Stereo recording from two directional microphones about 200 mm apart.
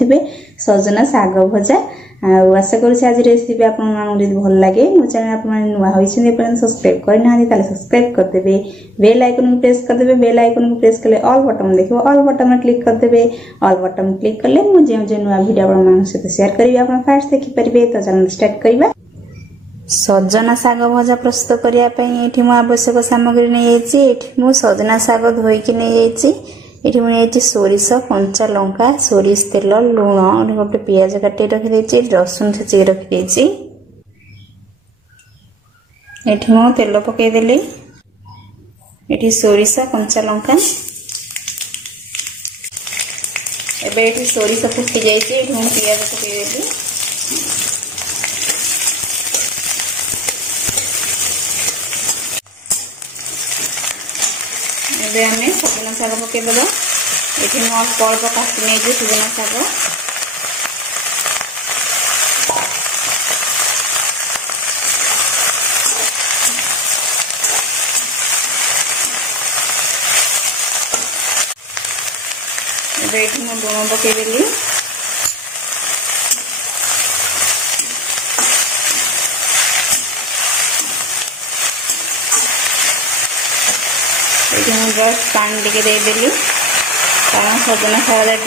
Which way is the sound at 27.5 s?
20° right (ahead or behind).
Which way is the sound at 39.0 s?
30° right (ahead or behind).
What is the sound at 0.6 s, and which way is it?
Speech, 5° left (ahead or behind).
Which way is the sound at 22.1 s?
20° right (ahead or behind).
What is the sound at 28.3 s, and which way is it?
A woman's voice, 20° right (ahead or behind).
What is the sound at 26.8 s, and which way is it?
A woman's voice, 20° right (ahead or behind).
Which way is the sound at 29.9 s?
15° right (ahead or behind).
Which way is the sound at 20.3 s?
20° right (ahead or behind).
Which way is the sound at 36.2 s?
25° right (ahead or behind).